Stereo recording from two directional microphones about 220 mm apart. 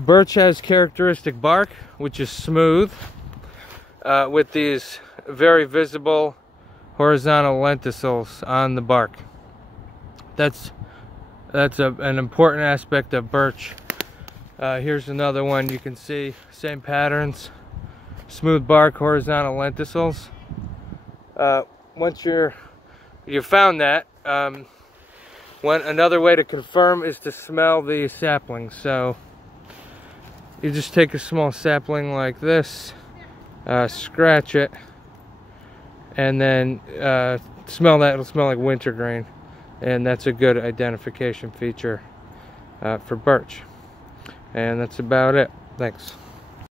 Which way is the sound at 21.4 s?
15° left (ahead or behind).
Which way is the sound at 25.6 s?
Centre (ahead or behind).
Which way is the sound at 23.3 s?
Centre (ahead or behind).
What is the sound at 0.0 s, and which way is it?
Speech, 15° left (ahead or behind).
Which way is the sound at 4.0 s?
Centre (ahead or behind).